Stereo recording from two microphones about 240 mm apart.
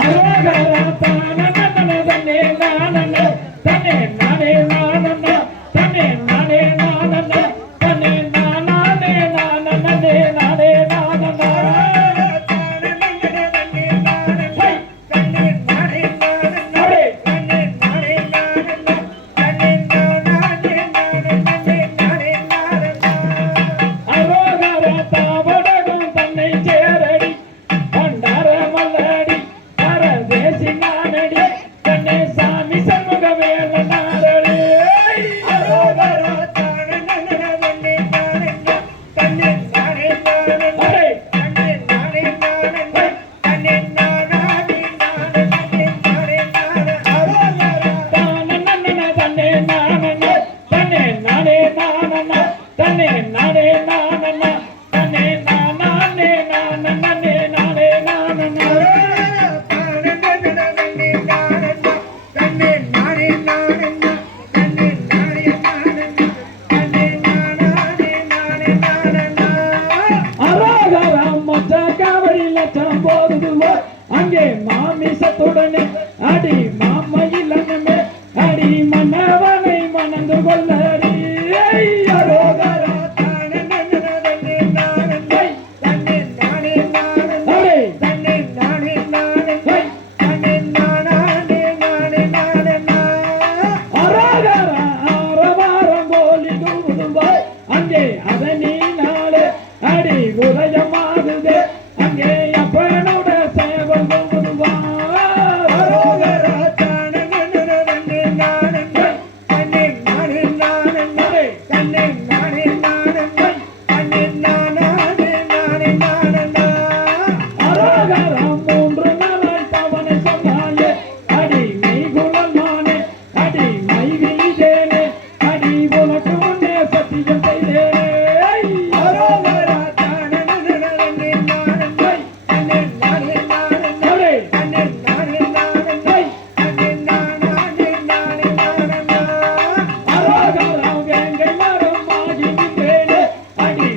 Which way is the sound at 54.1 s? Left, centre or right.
Right.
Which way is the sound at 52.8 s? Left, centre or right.
Right.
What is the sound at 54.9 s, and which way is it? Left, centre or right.
Music, right.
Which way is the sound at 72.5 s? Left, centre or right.
Right.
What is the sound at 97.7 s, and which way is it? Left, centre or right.
Music, right.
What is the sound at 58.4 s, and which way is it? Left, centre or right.
Music, right.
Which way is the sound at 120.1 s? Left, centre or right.
Right.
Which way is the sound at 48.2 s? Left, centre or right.
Right.